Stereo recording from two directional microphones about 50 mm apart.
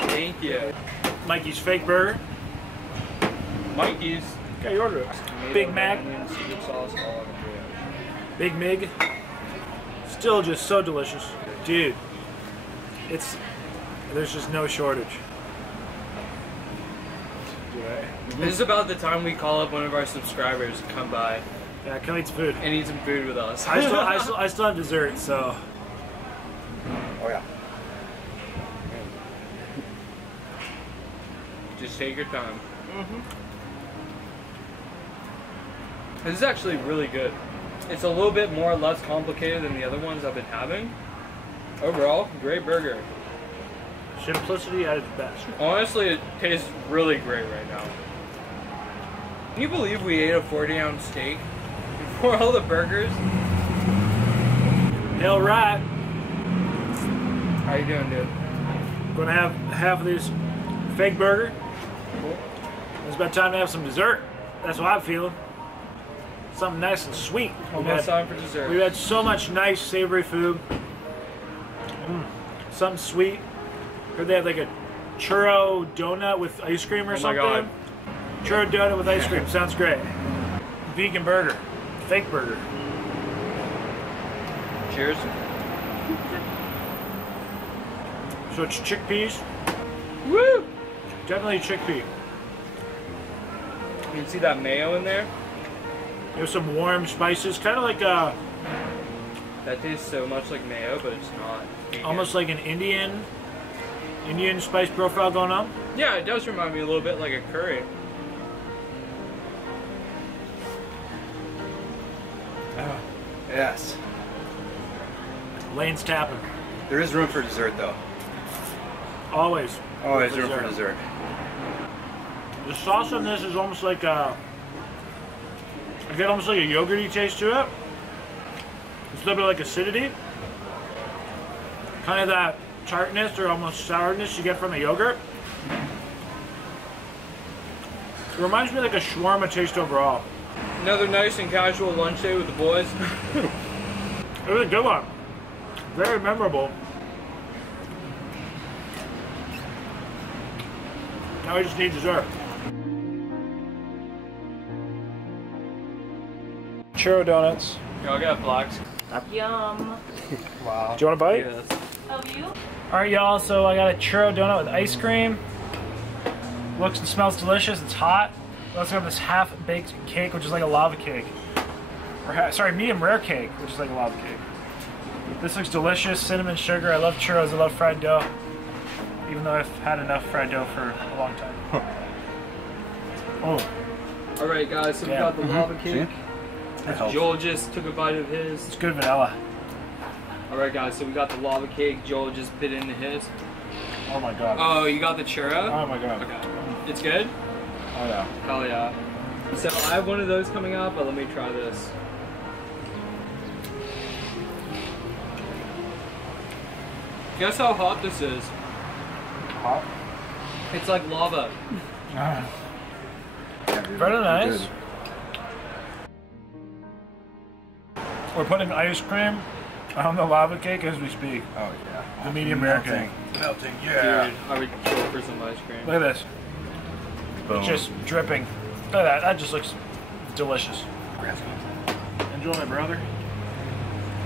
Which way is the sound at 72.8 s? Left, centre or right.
Centre.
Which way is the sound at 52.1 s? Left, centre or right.
Left.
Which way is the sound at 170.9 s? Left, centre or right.
Centre.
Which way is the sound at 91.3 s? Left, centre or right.
Centre.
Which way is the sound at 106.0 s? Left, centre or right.
Left.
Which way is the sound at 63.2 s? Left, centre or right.
Centre.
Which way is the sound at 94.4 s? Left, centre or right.
Left.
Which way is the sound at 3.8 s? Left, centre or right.
Left.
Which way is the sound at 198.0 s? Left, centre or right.
Left.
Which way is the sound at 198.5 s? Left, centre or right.
Centre.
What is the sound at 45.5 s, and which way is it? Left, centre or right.
Speech, left.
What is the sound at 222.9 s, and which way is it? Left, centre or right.
Speech, right.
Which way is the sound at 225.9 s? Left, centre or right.
Centre.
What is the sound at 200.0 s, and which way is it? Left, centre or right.
Speech, centre.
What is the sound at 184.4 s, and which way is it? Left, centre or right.
Speech, centre.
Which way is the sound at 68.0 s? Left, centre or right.
Centre.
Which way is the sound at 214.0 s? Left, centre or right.
Centre.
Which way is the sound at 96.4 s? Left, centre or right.
Centre.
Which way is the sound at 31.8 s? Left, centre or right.
Left.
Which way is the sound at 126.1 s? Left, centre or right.
Centre.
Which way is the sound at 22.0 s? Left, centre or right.
Centre.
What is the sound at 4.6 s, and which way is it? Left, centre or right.
Speech, centre.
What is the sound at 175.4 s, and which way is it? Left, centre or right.
Speech, centre.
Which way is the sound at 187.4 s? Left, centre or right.
Centre.